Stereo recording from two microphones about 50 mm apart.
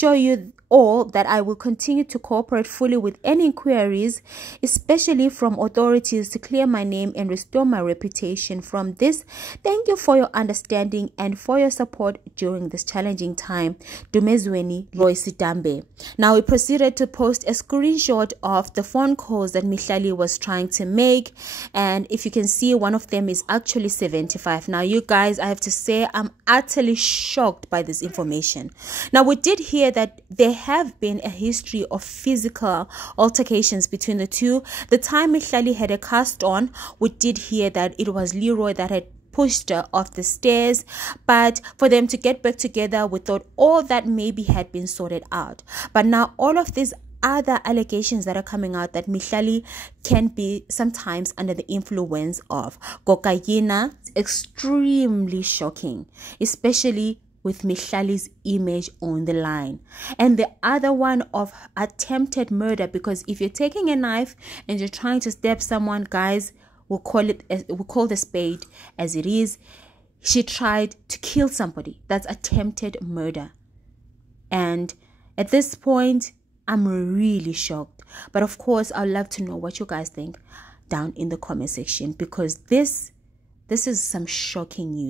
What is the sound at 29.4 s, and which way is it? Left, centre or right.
Speech, right.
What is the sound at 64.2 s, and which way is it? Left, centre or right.
A woman's voice, centre.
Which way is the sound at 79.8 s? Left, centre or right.
Right.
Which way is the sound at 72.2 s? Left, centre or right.
Centre.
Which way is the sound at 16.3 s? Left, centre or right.
Right.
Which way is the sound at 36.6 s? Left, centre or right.
Centre.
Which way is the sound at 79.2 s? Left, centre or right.
Centre.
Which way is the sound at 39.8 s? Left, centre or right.
Right.